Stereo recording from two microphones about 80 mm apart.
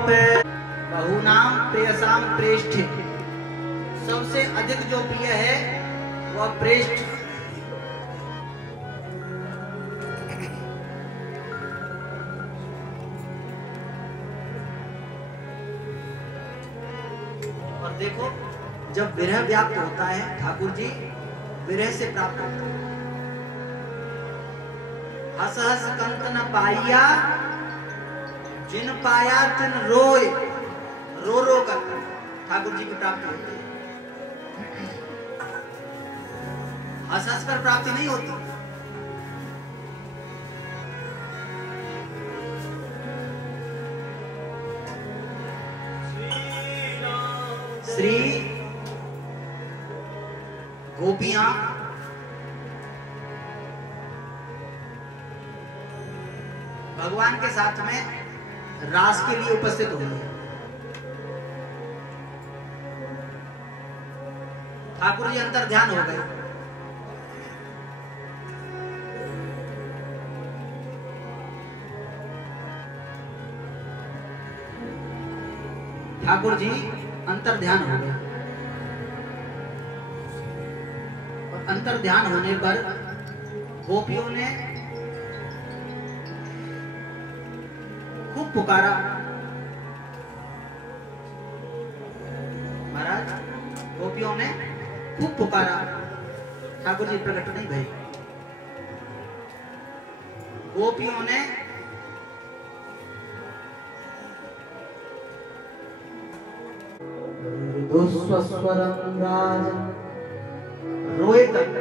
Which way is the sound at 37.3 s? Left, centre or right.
Left.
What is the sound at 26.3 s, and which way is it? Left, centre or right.
A man's voice, right.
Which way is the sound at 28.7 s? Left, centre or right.
Left.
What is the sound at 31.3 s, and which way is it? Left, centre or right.
A man's voice, left.